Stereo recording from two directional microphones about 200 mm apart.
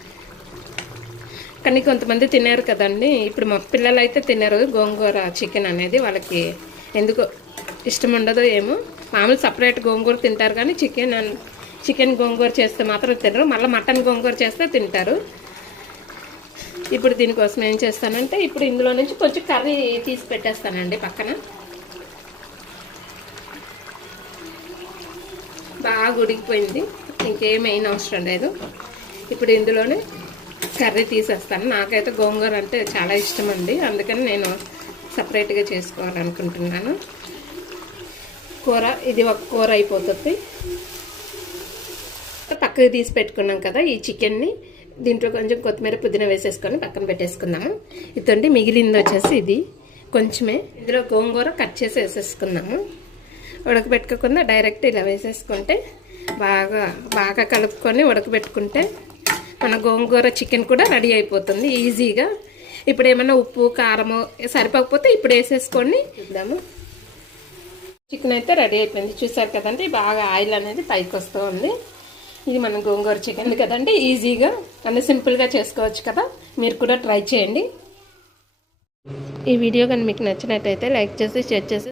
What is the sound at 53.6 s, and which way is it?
Speech, 60° left (ahead or behind).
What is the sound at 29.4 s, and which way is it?
Speech, 50° left (ahead or behind).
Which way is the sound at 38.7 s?
40° left (ahead or behind).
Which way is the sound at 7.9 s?
45° left (ahead or behind).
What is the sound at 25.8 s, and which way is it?
Speech, 50° left (ahead or behind).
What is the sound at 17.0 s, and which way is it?
A woman's voice, 50° left (ahead or behind).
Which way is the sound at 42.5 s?
45° left (ahead or behind).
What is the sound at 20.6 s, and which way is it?
Speech, 45° left (ahead or behind).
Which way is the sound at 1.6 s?
50° left (ahead or behind).